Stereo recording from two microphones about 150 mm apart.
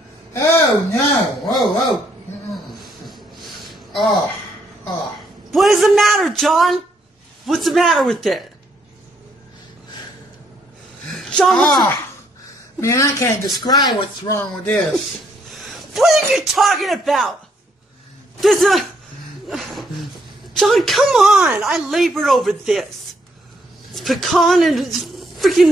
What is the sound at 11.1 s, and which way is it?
A woman's voice, 5° left (ahead or behind).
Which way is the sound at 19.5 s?
Centre (ahead or behind).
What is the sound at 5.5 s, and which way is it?
A man's voice, centre (ahead or behind).